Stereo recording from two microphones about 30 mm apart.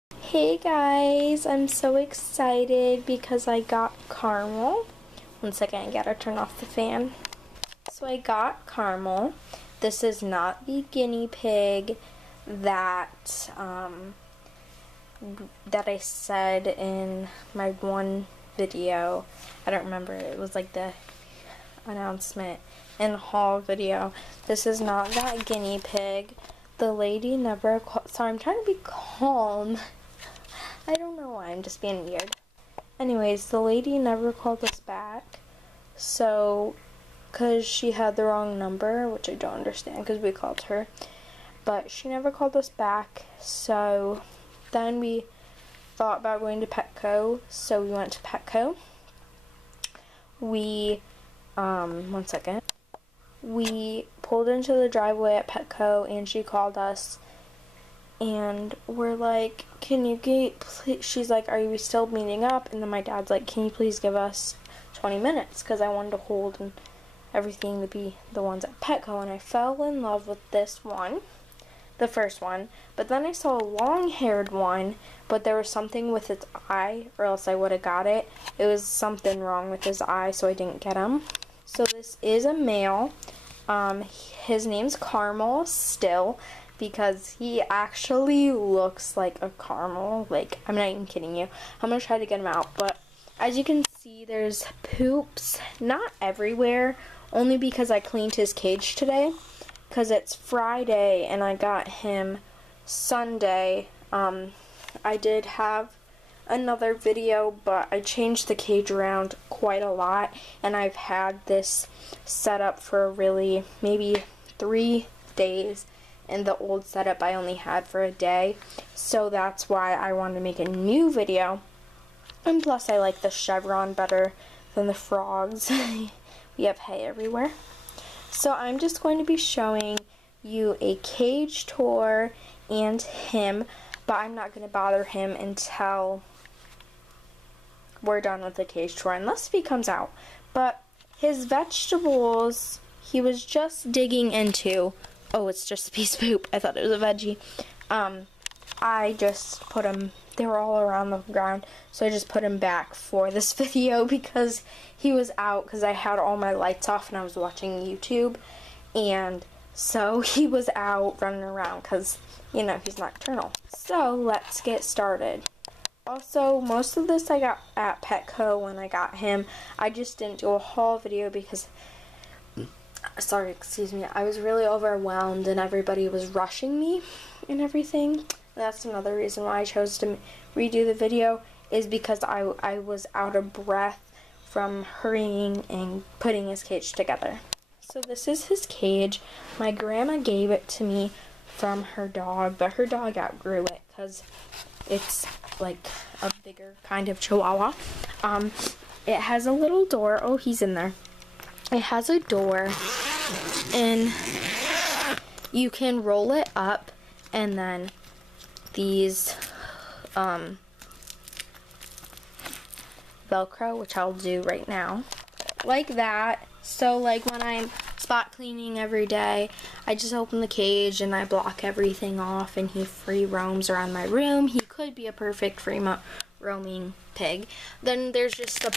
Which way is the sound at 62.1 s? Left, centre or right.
Left.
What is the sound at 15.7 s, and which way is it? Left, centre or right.
Speech, centre.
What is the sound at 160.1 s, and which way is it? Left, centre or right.
Speech, centre.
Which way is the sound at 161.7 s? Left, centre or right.
Centre.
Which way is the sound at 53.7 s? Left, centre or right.
Centre.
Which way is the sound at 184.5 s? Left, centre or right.
Centre.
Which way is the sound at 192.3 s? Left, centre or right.
Centre.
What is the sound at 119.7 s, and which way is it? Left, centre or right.
A woman's voice, left.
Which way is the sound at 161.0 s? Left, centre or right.
Centre.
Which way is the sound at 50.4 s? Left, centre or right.
Centre.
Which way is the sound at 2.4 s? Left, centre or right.
Left.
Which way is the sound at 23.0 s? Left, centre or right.
Centre.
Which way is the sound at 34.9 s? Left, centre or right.
Left.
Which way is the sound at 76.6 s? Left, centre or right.
Left.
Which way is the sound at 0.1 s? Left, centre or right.
Centre.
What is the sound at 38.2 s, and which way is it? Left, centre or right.
Speech, left.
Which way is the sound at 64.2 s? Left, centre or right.
Centre.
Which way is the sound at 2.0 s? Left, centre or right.
Centre.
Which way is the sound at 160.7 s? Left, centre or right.
Left.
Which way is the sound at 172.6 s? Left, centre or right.
Centre.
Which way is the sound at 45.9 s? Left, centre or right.
Centre.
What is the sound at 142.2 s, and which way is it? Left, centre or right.
Speech, centre.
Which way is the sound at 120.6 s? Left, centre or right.
Centre.